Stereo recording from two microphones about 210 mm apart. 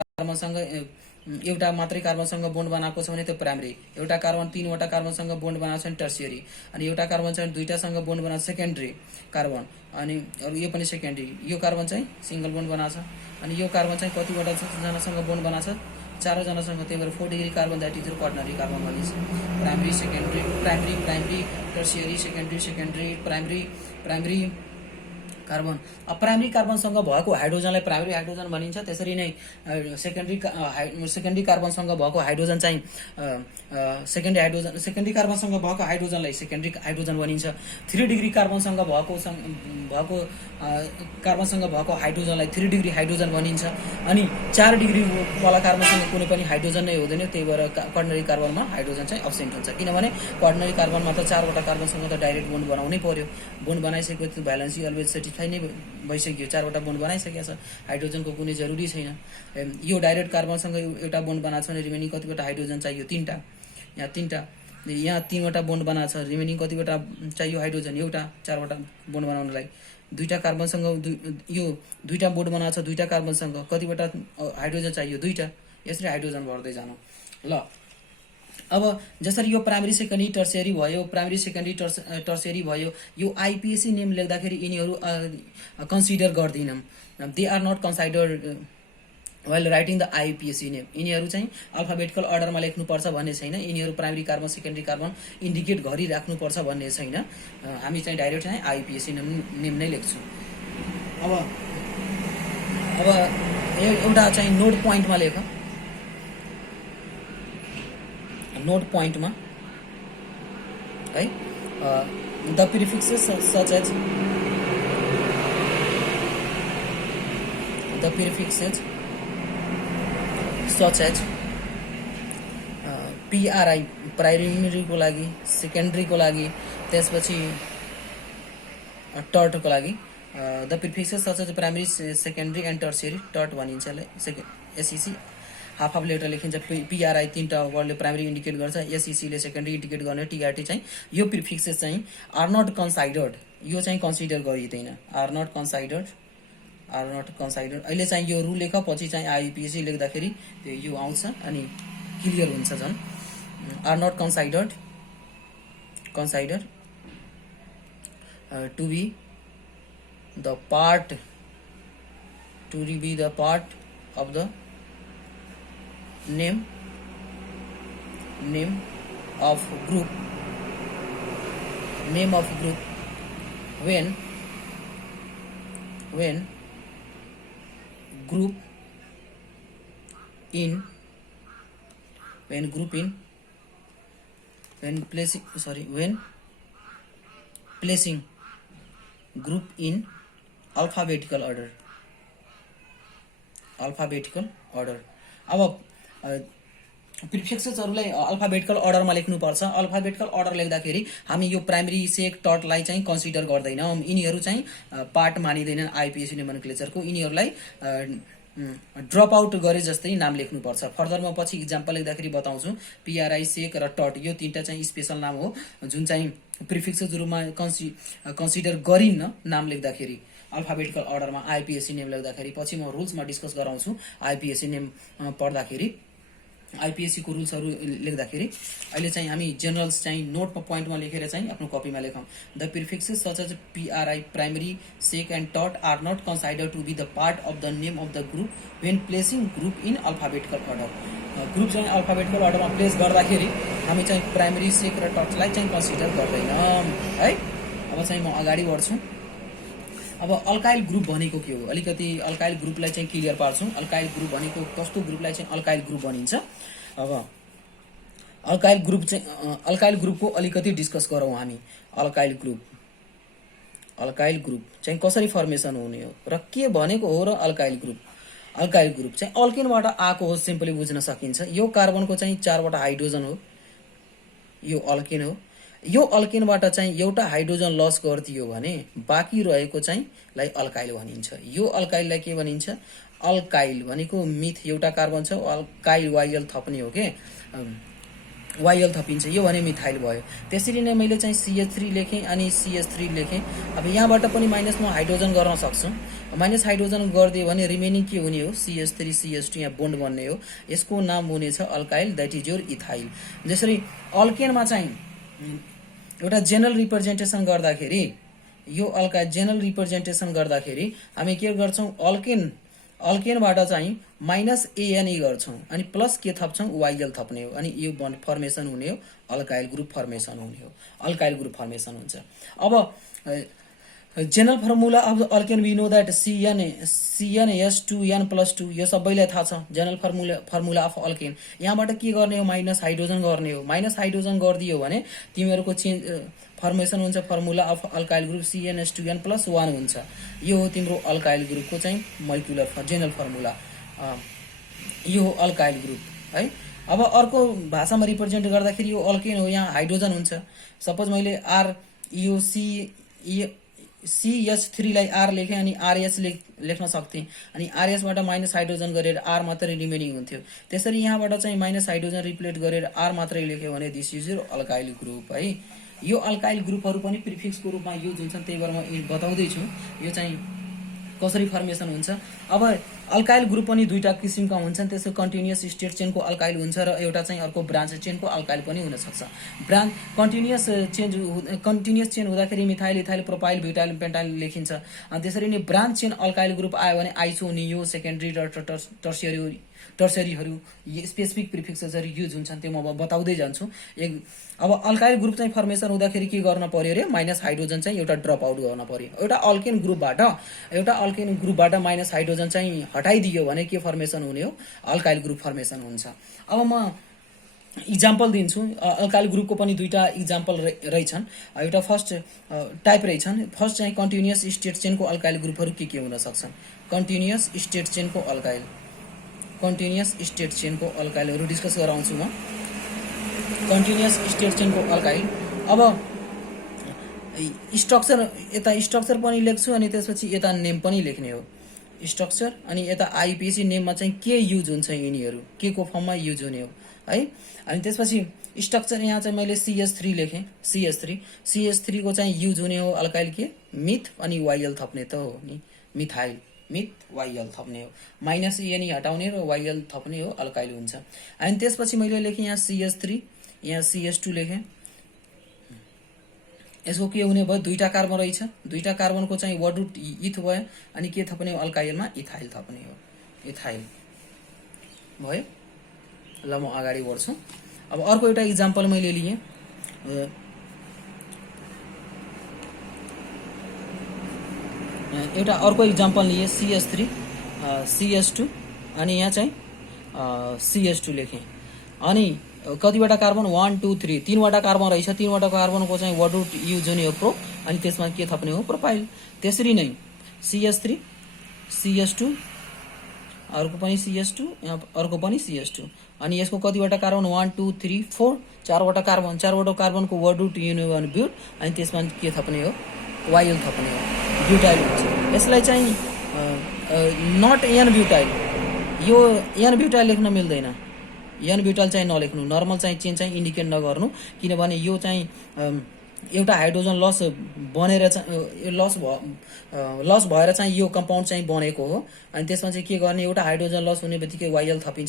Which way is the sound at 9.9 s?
45° left (ahead or behind).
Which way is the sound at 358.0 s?
35° left (ahead or behind).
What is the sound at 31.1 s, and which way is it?
Speech, 55° left (ahead or behind).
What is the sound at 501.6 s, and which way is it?
Speech, 30° left (ahead or behind).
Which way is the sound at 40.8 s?
50° left (ahead or behind).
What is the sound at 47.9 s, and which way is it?
A man's voice, 40° left (ahead or behind).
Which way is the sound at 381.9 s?
65° left (ahead or behind).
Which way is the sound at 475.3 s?
25° left (ahead or behind).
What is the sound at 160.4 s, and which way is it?
Speech, 45° left (ahead or behind).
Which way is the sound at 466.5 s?
40° left (ahead or behind).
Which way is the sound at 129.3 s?
40° left (ahead or behind).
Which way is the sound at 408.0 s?
40° left (ahead or behind).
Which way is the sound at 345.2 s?
45° left (ahead or behind).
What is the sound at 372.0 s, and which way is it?
A man's voice, 55° left (ahead or behind).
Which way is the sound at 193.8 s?
40° left (ahead or behind).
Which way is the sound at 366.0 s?
45° left (ahead or behind).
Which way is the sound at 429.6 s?
50° left (ahead or behind).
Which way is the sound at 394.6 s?
55° left (ahead or behind).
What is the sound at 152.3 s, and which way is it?
Speech, 50° left (ahead or behind).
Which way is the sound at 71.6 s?
40° left (ahead or behind).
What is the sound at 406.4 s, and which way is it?
Speech, 50° left (ahead or behind).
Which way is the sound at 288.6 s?
50° left (ahead or behind).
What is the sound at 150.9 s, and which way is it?
Speech, 35° left (ahead or behind).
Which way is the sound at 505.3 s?
35° left (ahead or behind).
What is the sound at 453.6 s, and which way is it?
Speech, 45° left (ahead or behind).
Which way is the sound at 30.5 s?
40° left (ahead or behind).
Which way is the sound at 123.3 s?
40° left (ahead or behind).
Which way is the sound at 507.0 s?
45° left (ahead or behind).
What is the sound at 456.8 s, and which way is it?
Speech, 45° left (ahead or behind).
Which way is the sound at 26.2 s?
45° left (ahead or behind).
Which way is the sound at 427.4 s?
45° left (ahead or behind).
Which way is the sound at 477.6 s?
30° left (ahead or behind).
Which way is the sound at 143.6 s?
40° left (ahead or behind).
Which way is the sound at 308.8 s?
45° left (ahead or behind).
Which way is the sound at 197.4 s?
20° left (ahead or behind).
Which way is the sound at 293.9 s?
40° left (ahead or behind).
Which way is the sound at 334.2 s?
40° left (ahead or behind).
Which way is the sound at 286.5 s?
45° left (ahead or behind).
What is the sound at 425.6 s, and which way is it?
Speech, 45° left (ahead or behind).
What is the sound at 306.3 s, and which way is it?
Speech, 45° left (ahead or behind).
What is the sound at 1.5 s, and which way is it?
Speech, 45° left (ahead or behind).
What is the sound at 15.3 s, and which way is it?
Speech, 50° left (ahead or behind).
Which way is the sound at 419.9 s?
45° left (ahead or behind).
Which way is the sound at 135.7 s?
45° left (ahead or behind).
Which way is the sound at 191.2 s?
40° left (ahead or behind).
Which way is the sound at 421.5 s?
45° left (ahead or behind).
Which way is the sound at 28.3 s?
10° left (ahead or behind).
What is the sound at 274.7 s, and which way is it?
Speech, 40° left (ahead or behind).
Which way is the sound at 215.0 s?
50° left (ahead or behind).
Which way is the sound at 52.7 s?
40° left (ahead or behind).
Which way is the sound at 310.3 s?
40° left (ahead or behind).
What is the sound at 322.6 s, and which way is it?
A man's voice, 45° left (ahead or behind).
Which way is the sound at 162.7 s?
45° left (ahead or behind).